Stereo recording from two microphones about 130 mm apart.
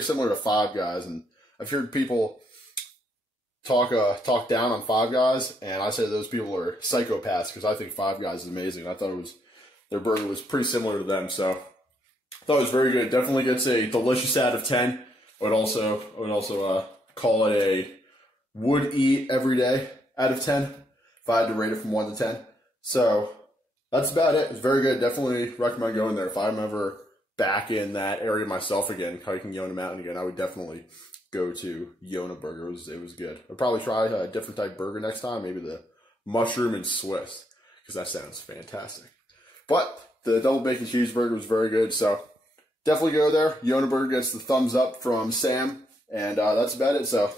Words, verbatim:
similar to Five Guys, and I've heard people talk uh, talk down on Five Guys, and I say those people are psychopaths because I think Five Guys is amazing. I thought it was their burger was pretty similar to them, so I thought it was very good. Definitely gets a delicious out of ten. I would also I would also uh, call it a would eat every day out of ten if I had to rate it from one to ten. So that's about it. It's very good. Definitely recommend going there. If I'm ever back in that area myself again, hiking Yonah Mountain again, I would definitely go to Yonah Burger. It was, it was good. I'll probably try a different type burger next time, maybe the mushroom and Swiss, because that sounds fantastic. But the double bacon cheeseburger was very good, so definitely go there. Yonah Burger gets the thumbs up from Sam, and uh, that's about it. So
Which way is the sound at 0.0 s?
35° left (ahead or behind).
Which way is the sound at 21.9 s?
30° left (ahead or behind).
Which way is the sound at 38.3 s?
30° left (ahead or behind).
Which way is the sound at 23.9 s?
40° left (ahead or behind).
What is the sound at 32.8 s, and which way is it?
Speech, 40° left (ahead or behind).